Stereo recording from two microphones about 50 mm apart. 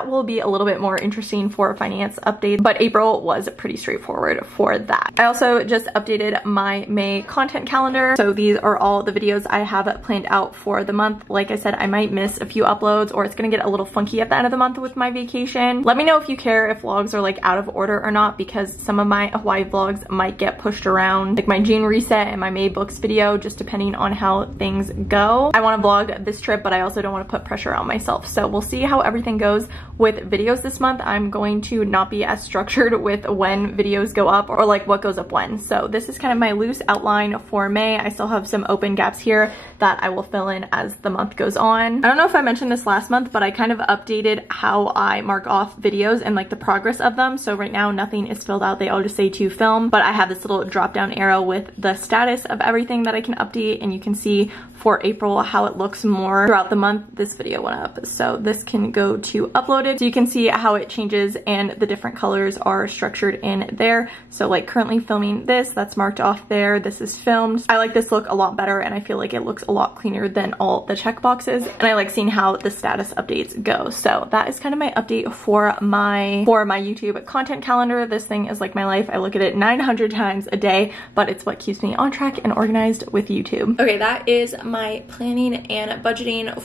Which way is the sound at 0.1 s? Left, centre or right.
Right.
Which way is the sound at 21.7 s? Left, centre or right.
Right.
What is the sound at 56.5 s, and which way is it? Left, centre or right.
Speech, right.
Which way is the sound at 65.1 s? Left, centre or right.
Right.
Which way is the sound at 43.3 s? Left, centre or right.
Right.